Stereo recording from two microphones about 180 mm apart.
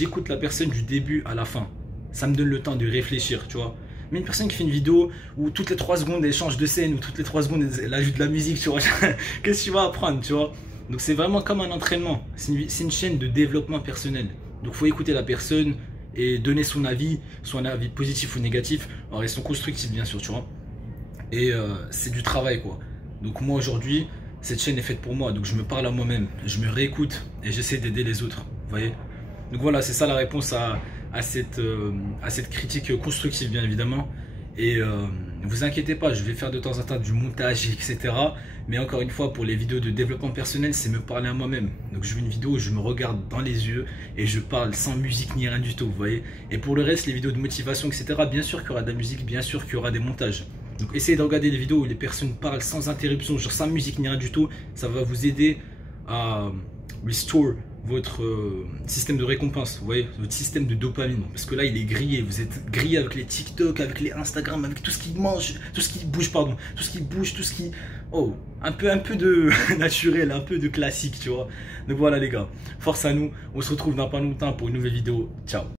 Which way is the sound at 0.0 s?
5° left (ahead or behind).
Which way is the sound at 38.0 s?
5° left (ahead or behind).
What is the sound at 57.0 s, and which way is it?
A man's voice, centre (ahead or behind).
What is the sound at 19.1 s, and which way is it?
Speech, 5° left (ahead or behind).